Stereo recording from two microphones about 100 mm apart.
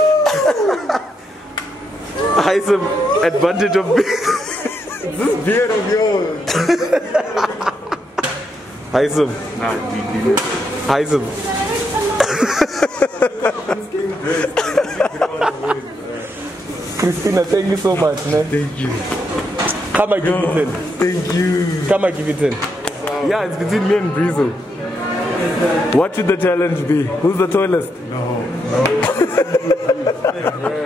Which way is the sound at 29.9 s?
35° left (ahead or behind).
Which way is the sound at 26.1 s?
25° left (ahead or behind).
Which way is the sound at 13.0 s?
15° left (ahead or behind).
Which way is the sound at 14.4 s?
5° left (ahead or behind).